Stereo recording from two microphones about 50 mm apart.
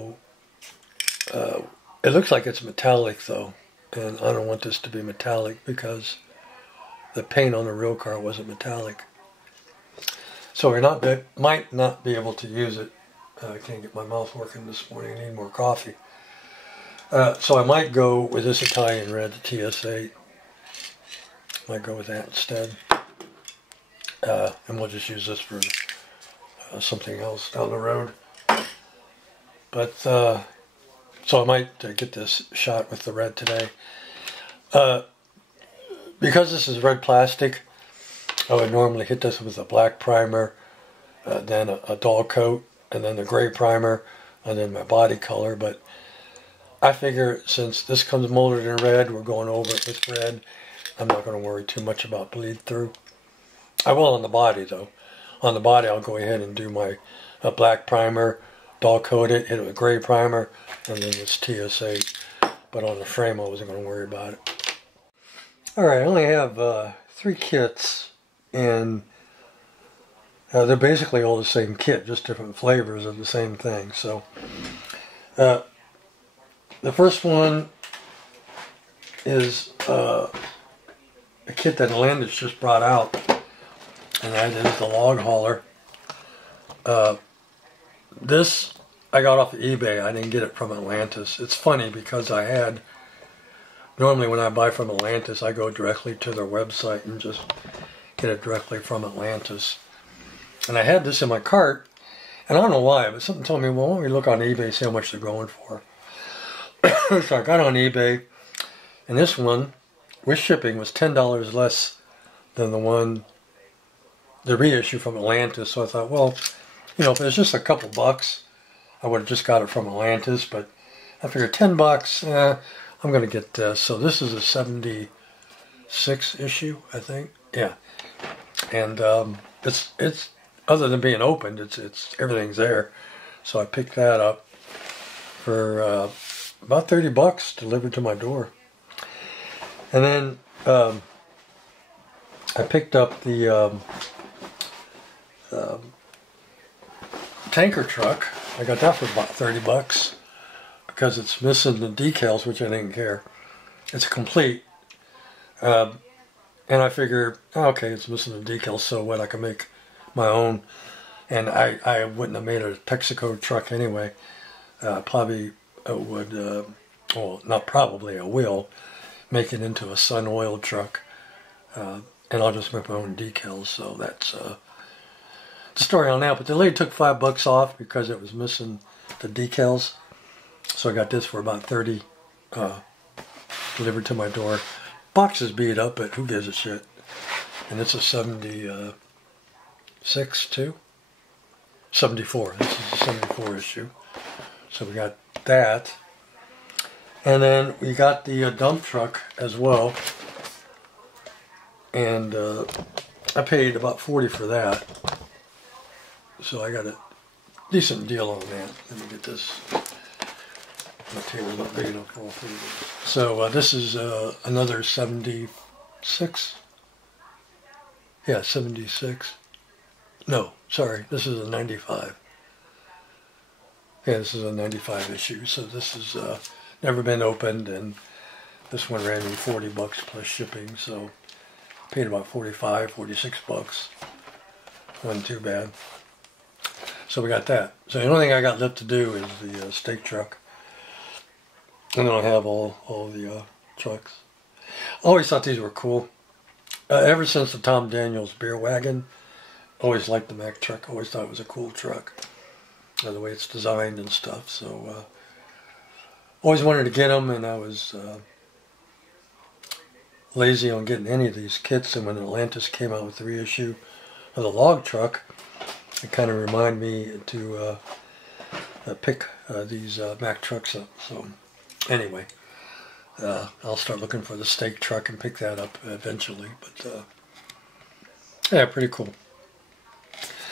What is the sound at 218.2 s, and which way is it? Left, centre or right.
Speech, left.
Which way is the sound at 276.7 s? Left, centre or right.
Centre.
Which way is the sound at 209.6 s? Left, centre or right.
Centre.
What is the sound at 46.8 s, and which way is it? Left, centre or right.
Speech, left.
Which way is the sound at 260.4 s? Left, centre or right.
Centre.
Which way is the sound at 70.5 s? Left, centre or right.
Left.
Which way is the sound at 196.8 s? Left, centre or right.
Left.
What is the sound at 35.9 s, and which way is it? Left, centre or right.
Speech, left.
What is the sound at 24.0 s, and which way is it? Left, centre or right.
Speech, left.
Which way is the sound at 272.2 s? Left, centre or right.
Left.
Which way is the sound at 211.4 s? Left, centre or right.
Left.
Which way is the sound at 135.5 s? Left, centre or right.
Left.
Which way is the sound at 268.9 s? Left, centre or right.
Left.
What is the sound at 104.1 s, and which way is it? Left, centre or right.
Speech, left.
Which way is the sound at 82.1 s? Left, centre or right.
Left.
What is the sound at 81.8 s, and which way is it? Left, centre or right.
Speech, left.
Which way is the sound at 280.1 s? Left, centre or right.
Centre.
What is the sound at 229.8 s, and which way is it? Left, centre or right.
Speech, left.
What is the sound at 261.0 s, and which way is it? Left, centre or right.
Speech, left.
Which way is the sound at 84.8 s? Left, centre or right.
Left.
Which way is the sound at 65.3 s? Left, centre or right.
Left.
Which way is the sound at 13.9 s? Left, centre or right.
Left.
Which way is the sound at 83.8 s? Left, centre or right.
Centre.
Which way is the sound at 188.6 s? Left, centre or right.
Left.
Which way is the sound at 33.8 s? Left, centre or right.
Left.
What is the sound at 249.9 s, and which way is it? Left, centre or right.
Speech, left.